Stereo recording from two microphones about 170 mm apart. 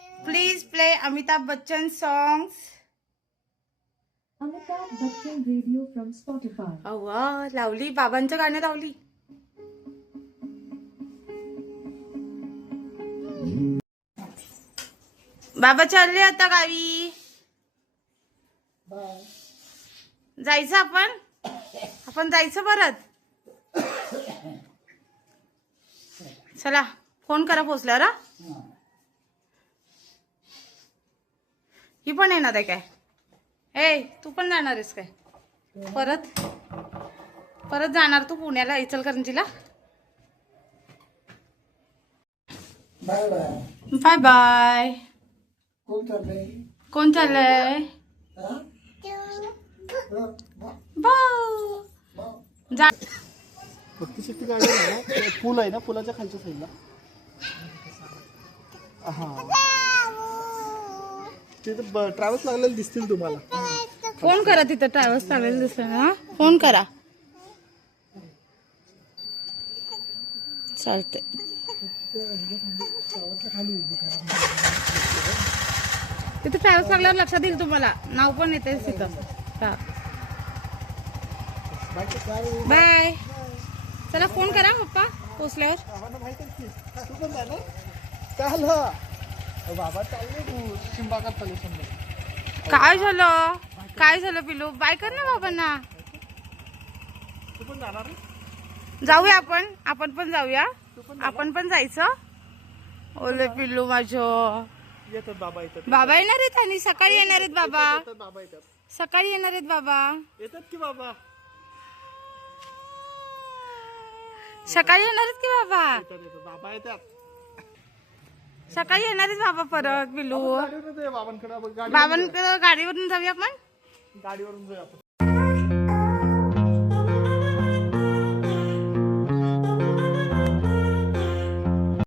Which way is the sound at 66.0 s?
50° right (ahead or behind).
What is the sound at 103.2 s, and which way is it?
Speech, 15° right (ahead or behind).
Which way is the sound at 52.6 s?
Centre (ahead or behind).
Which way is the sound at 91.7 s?
45° right (ahead or behind).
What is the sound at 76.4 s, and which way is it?
Speech, 75° right (ahead or behind).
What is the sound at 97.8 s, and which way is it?
Speech, 10° right (ahead or behind).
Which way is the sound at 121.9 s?
20° left (ahead or behind).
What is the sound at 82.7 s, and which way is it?
Speech, 60° right (ahead or behind).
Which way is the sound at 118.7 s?
15° left (ahead or behind).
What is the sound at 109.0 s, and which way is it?
A woman's voice, 45° right (ahead or behind).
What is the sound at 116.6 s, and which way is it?
Speech, 25° right (ahead or behind).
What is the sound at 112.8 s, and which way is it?
Cat, 20° right (ahead or behind).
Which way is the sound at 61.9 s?
Centre (ahead or behind).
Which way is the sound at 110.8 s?
15° right (ahead or behind).